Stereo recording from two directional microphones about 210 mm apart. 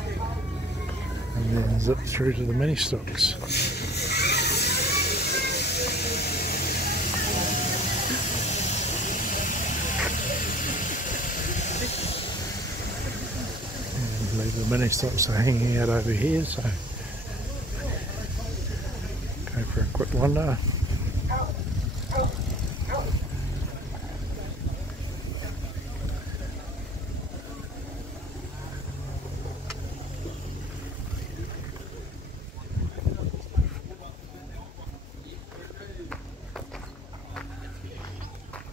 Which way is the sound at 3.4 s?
50° left (ahead or behind).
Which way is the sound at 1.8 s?
15° right (ahead or behind).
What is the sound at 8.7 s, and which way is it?
Hiss, 40° left (ahead or behind).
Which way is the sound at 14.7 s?
15° right (ahead or behind).